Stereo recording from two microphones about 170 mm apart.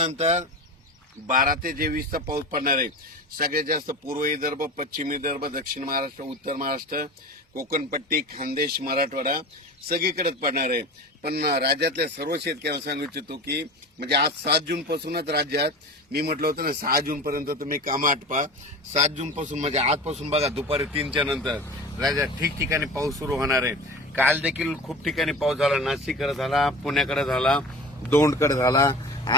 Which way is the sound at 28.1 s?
15° left (ahead or behind).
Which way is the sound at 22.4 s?
15° right (ahead or behind).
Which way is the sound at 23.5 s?
15° right (ahead or behind).